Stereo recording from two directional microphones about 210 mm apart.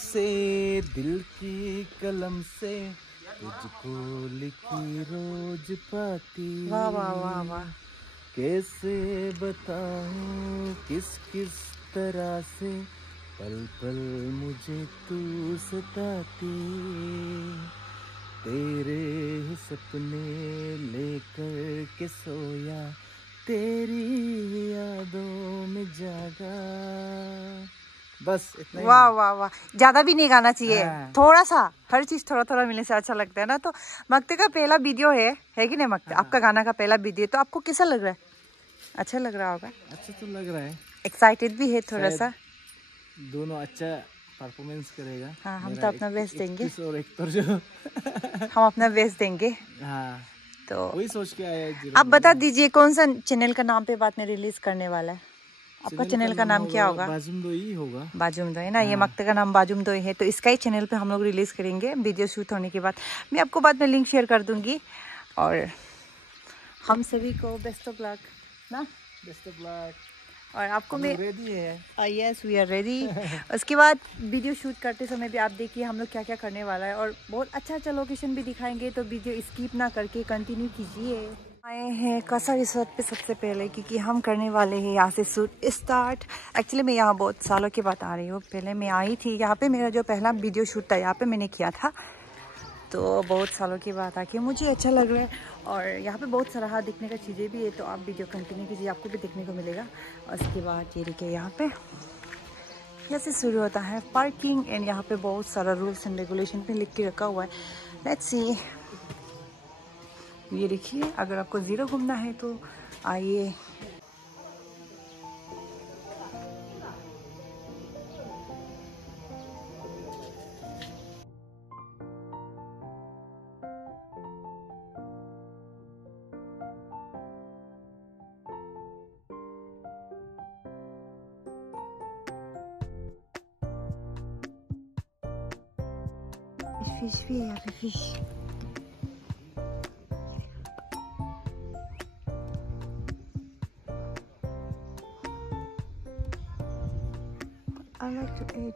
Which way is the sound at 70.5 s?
5° left (ahead or behind).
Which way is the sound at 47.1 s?
5° right (ahead or behind).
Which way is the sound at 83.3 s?
5° left (ahead or behind).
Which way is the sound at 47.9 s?
10° left (ahead or behind).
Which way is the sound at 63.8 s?
5° left (ahead or behind).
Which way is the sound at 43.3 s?
5° left (ahead or behind).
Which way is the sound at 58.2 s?
10° left (ahead or behind).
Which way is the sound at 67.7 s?
5° left (ahead or behind).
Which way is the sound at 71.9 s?
35° left (ahead or behind).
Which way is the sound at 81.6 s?
5° left (ahead or behind).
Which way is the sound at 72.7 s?
5° left (ahead or behind).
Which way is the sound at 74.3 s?
15° left (ahead or behind).